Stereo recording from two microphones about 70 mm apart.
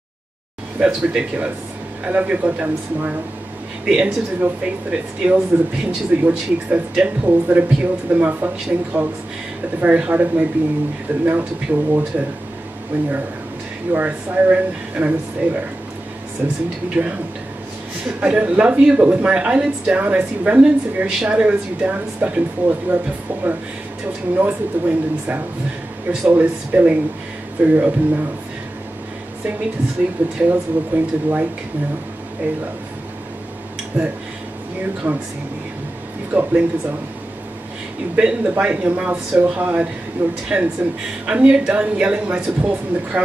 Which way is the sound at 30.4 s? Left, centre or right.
Right.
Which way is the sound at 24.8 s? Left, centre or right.
Right.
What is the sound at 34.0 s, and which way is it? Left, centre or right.
Speech, centre.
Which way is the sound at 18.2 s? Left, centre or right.
Centre.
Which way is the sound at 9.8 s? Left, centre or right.
Right.